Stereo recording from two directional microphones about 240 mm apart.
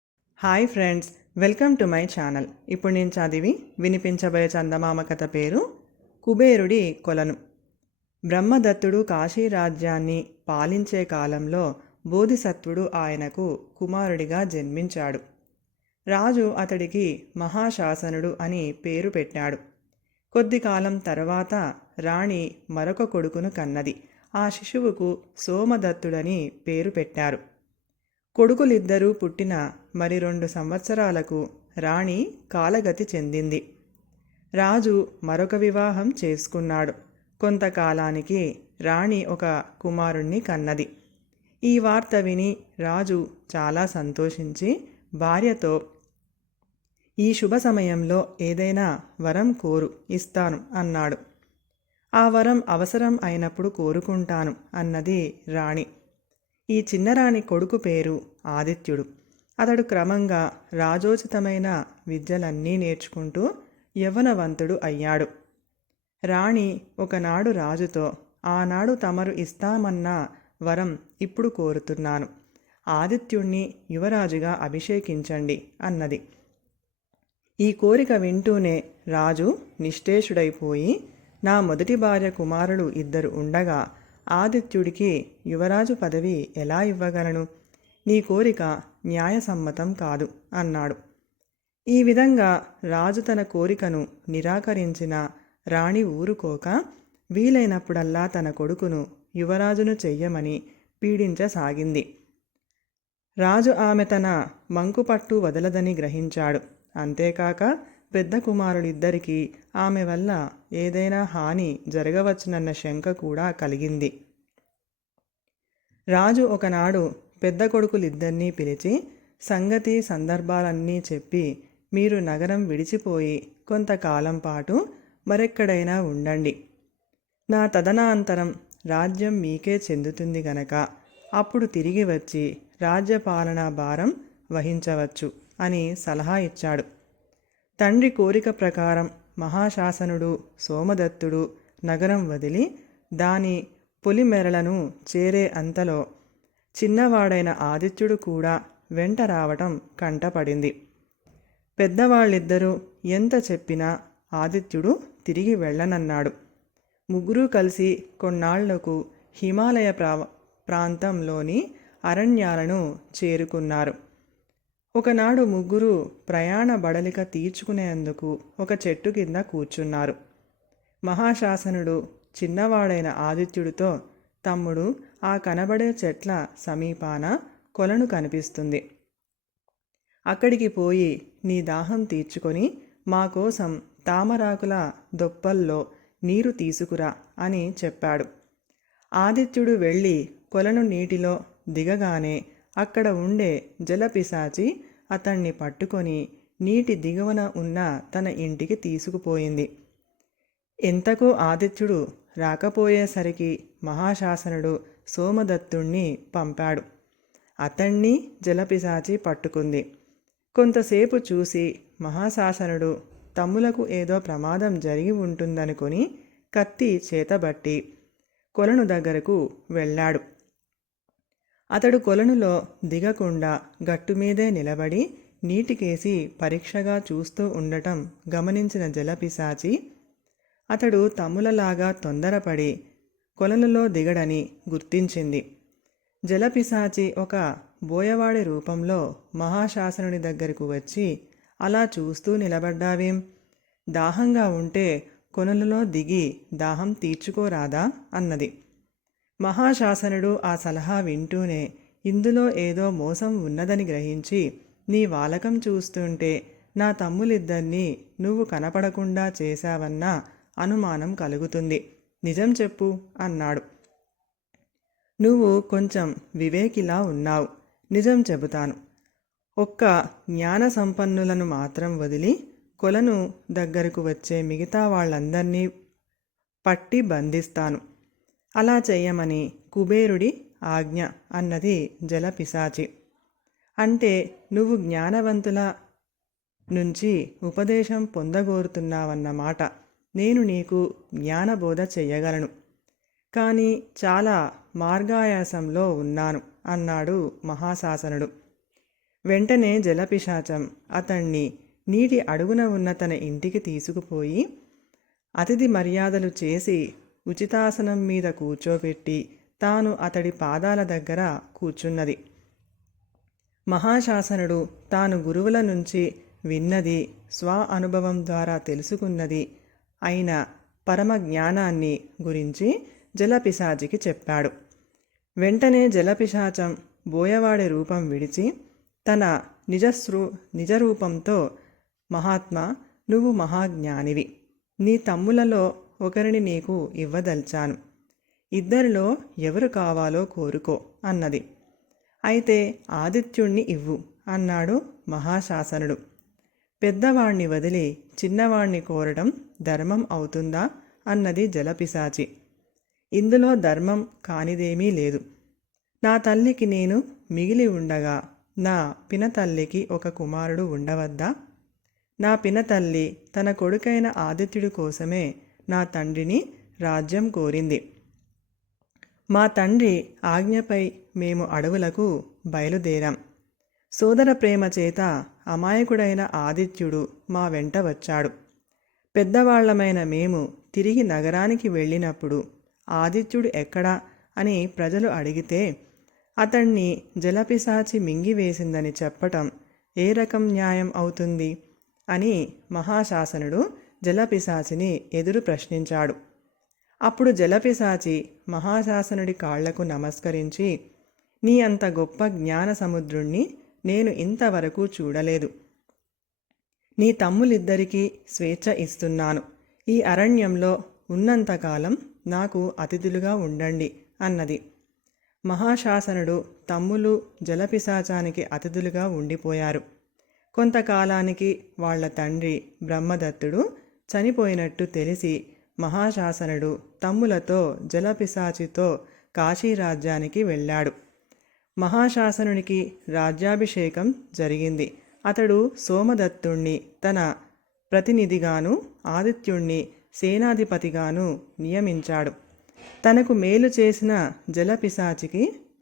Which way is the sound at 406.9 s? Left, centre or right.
Left.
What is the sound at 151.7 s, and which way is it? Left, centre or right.
Speech, left.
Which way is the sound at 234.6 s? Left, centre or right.
Left.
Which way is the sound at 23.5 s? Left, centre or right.
Left.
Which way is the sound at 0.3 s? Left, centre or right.
Left.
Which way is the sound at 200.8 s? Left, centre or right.
Left.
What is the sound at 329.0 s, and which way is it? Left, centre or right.
Speech, left.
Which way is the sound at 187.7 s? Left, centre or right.
Left.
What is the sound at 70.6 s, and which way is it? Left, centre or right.
Speech, left.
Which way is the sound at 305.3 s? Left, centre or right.
Left.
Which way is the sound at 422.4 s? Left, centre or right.
Left.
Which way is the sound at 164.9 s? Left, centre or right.
Left.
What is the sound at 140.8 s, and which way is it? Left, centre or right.
Speech, left.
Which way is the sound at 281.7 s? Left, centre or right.
Left.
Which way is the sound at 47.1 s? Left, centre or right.
Left.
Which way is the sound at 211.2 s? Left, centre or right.
Left.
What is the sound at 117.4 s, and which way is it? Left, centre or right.
Speech, left.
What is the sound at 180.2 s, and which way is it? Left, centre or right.
Speech, left.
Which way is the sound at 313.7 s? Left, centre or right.
Left.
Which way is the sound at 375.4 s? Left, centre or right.
Left.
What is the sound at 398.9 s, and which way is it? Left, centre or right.
Speech, left.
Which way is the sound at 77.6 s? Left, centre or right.
Left.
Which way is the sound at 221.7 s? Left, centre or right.
Left.